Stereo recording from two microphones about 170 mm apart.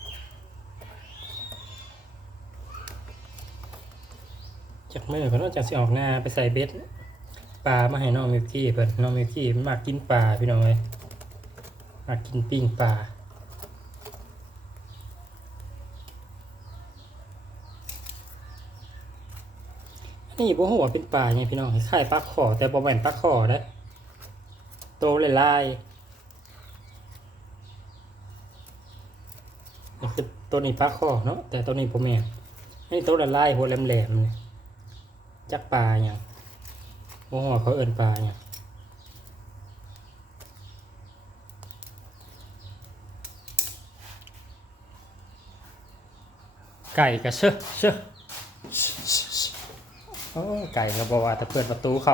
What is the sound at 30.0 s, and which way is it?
Speech, 20° right (ahead or behind).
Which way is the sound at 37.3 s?
25° right (ahead or behind).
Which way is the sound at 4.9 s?
30° right (ahead or behind).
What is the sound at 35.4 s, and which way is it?
Speech, 25° right (ahead or behind).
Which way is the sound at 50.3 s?
20° left (ahead or behind).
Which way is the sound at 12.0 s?
25° right (ahead or behind).